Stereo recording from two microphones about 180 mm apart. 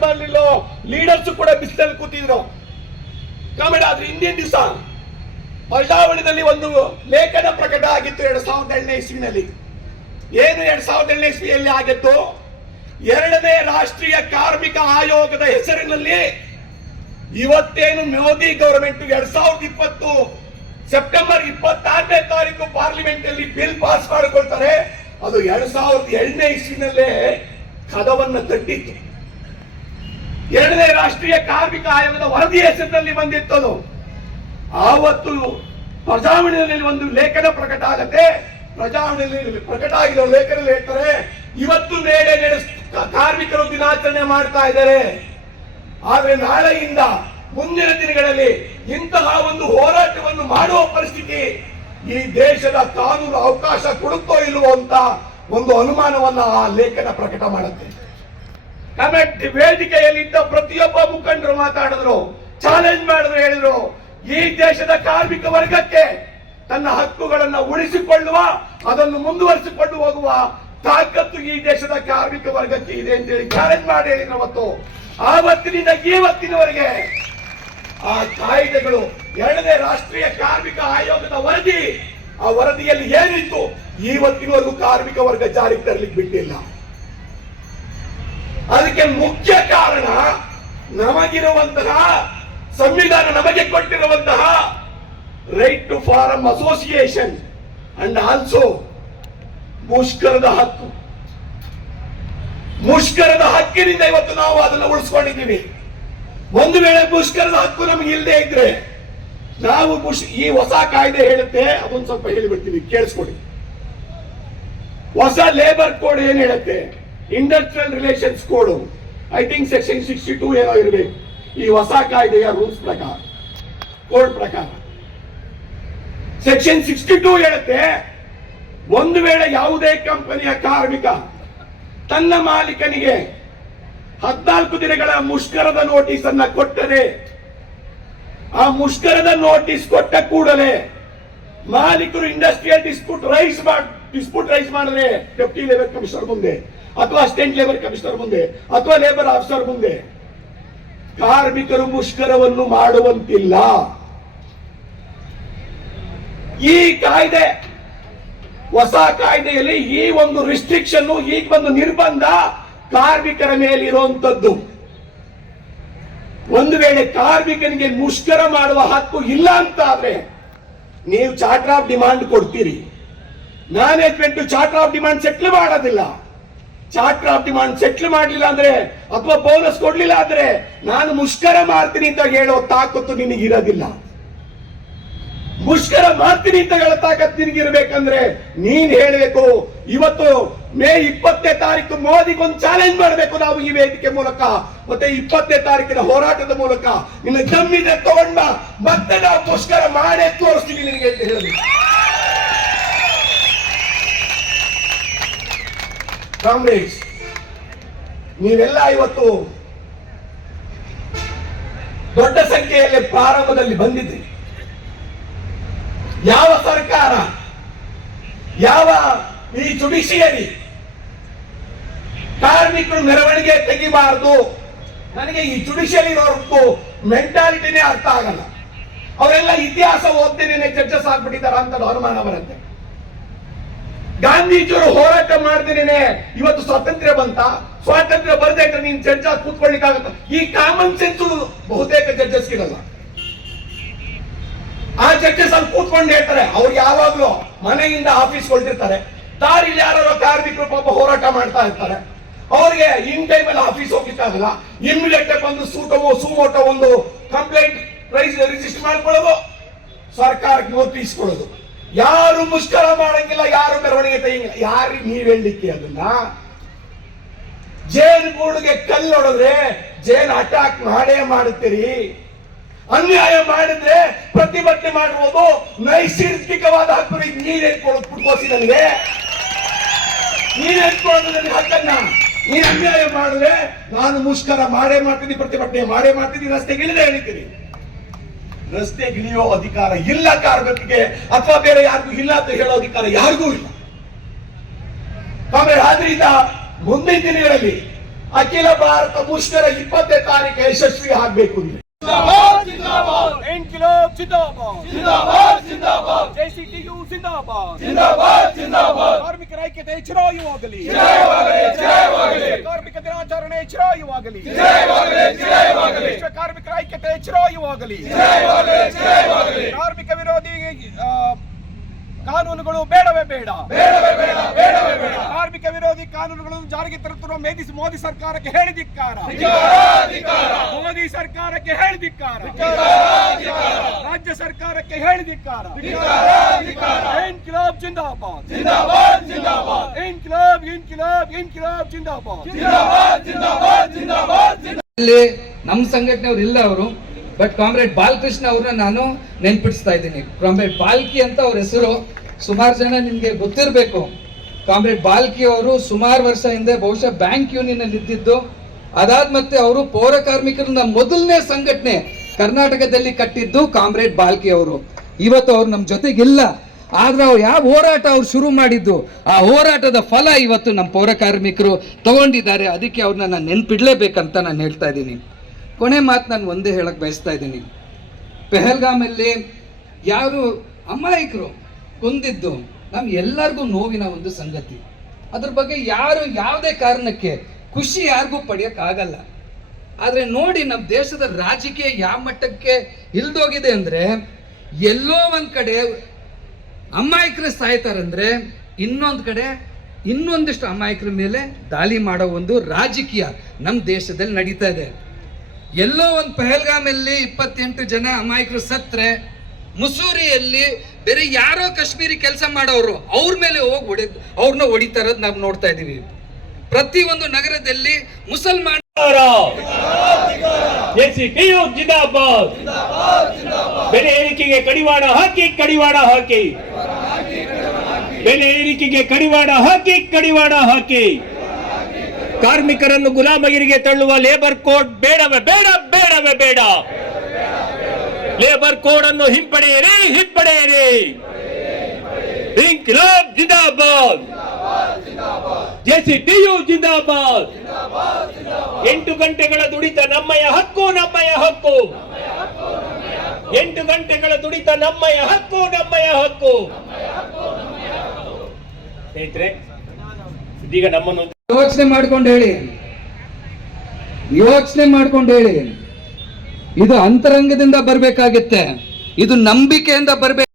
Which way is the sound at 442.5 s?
25° right (ahead or behind).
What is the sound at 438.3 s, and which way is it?
A man's voice, 30° right (ahead or behind).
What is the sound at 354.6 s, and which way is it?
A man's voice, 45° left (ahead or behind).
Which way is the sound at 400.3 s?
55° right (ahead or behind).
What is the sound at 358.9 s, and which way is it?
A man's voice, 45° left (ahead or behind).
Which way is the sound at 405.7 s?
10° left (ahead or behind).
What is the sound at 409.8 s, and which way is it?
A man's voice, 40° left (ahead or behind).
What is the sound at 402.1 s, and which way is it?
Speech, 5° left (ahead or behind).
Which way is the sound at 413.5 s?
10° left (ahead or behind).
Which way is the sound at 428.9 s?
45° right (ahead or behind).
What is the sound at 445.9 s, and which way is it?
A man's voice, 25° right (ahead or behind).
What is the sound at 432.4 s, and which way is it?
A man's voice, 55° right (ahead or behind).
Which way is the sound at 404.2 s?
5° left (ahead or behind).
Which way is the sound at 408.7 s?
20° left (ahead or behind).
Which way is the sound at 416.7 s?
65° left (ahead or behind).